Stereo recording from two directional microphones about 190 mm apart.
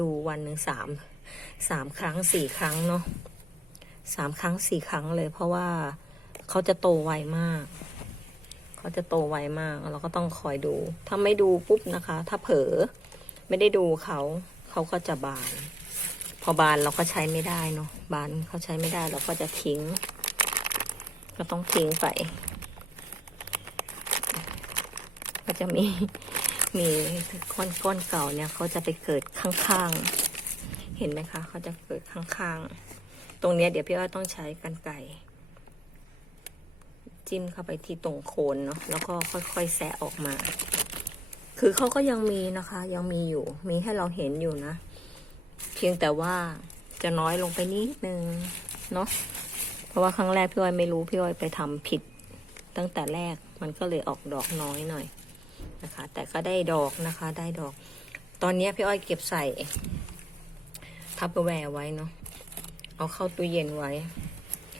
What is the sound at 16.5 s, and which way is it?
Speech, centre (ahead or behind).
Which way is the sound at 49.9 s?
10° right (ahead or behind).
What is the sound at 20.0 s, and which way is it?
Crumpling, 30° right (ahead or behind).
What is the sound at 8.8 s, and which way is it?
Speech, 10° left (ahead or behind).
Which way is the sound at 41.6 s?
5° left (ahead or behind).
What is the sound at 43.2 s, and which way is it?
Speech, 15° left (ahead or behind).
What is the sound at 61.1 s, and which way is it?
Speech, centre (ahead or behind).